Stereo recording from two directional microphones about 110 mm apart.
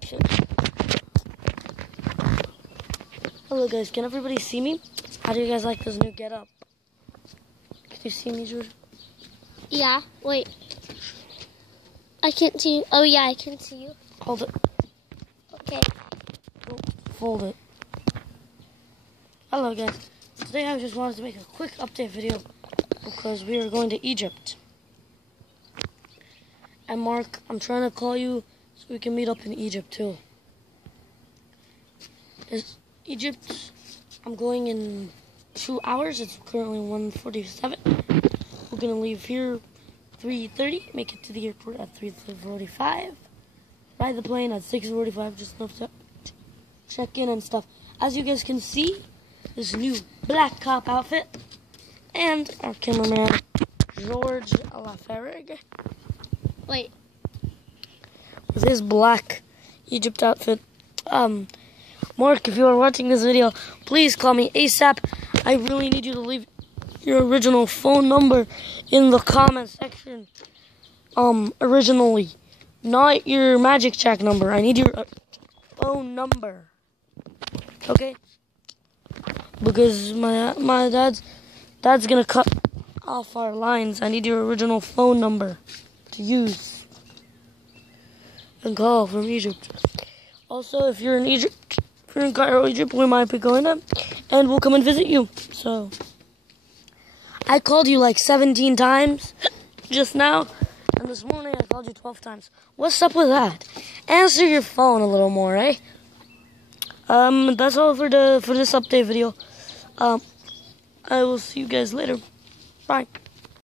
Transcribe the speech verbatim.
Hello guys, can everybody see me? How do you guys like this new getup? Can you see me, George? Yeah, wait. I can't see you. Oh yeah, I can see you. Hold it. Okay. Oh, fold it. Hello guys. Today I just wanted to make a quick update video because we are going to Egypt. And Mark, I'm trying to call you so we can meet up in Egypt too. Is Egypt, I'm going in two hours. It's currently one forty-seven. We're going to leave here three thirty, make it to the airport at three forty-five. Ride the plane at six forty-five, just enough to check in and stuff. As you guys can see, this new black cop outfit. And our cameraman, George Laferrig. Wait. With his black Egypt outfit. Um, Mark, if you are watching this video, please call me ASAP. I really need you to leave your original phone number in the comment section. Um, originally. Not your Magic Jack number. I need your uh, phone number. Okay? Because my my dad's dad's gonna cut off our lines. I need your original phone number to use and call from Egypt. Also, if you're in Egypt, if you're in Cairo, Egypt, we might be going up, and we'll come and visit you. So, I called you like seventeen times just now, and this morning I called you twelve times. What's up with that? Answer your phone a little more, eh? Um, that's all for the for this update video. Um, I will see you guys later. Bye.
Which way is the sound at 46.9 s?
25° right (ahead or behind).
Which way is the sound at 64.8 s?
Centre (ahead or behind).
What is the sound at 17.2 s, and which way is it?
Speech, 20° right (ahead or behind).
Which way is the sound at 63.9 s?
5° left (ahead or behind).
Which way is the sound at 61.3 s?
5° left (ahead or behind).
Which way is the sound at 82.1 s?
Centre (ahead or behind).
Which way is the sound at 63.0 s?
10° right (ahead or behind).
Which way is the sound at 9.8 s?
50° left (ahead or behind).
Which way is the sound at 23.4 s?
5° left (ahead or behind).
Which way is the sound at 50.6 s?
5° right (ahead or behind).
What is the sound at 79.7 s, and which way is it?
Speech, 10° left (ahead or behind).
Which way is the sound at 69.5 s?
10° left (ahead or behind).